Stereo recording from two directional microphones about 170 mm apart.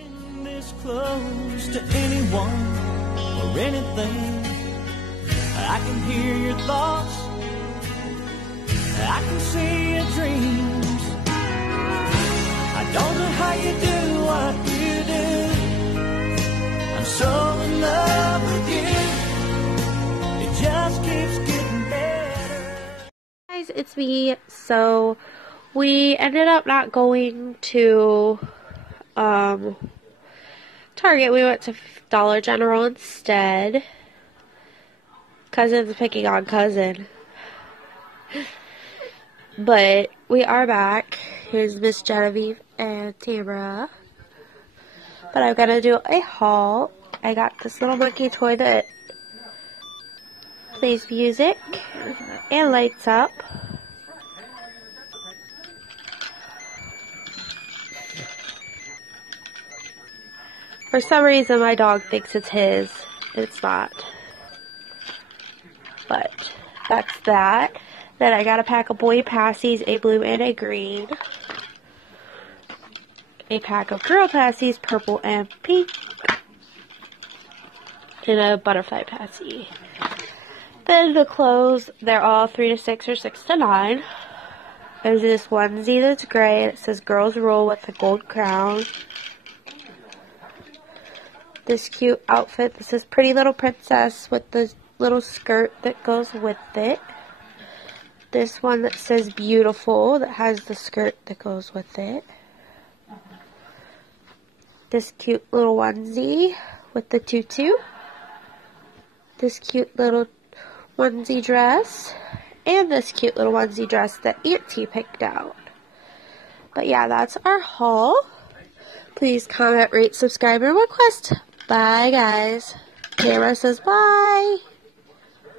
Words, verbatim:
This close to anyone or anything, I can hear your thoughts, I can see your dreams. I don't know how you do what you do. I'm so in love with you. It just keeps getting better. Guys, it's me. So we ended up not going to um Target. We went to Dollar General instead. Cousin's picking on cousin. But we are back. Here's Miss Genevieve and Tamara. But I'm gonna do a haul. I got this little monkey toy that plays music and lights up. For some reason, my dog thinks it's his. It's not. But that's that. Then I got a pack of boy passies, a blue and a green. A pack of girl passies, purple and pink. And a butterfly passy. Then the clothes, they're all three to six or six to nine. There's this onesie that's gray. It says Girls Rule with a gold crown. This cute outfit. This is Pretty Little Princess with the little skirt that goes with it. This one that says Beautiful that has the skirt that goes with it. This cute little onesie with the tutu. This cute little onesie dress. And this cute little onesie dress that Auntie picked out. But yeah, that's our haul. Please comment, rate, subscribe, and request. Bye, guys. Tamara says bye.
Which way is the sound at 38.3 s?
Centre (ahead or behind).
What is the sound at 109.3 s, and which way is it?
Speech, 20° right (ahead or behind).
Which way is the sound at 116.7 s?
20° right (ahead or behind).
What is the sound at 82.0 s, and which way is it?
Speech, 15° right (ahead or behind).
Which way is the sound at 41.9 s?
15° right (ahead or behind).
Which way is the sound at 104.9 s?
15° right (ahead or behind).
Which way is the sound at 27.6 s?
Centre (ahead or behind).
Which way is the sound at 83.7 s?
5° right (ahead or behind).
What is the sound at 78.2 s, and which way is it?
Speech, 10° right (ahead or behind).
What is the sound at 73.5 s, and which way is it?
Speech, 10° right (ahead or behind).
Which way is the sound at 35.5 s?
5° right (ahead or behind).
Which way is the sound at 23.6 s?
10° right (ahead or behind).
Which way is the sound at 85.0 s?
10° right (ahead or behind).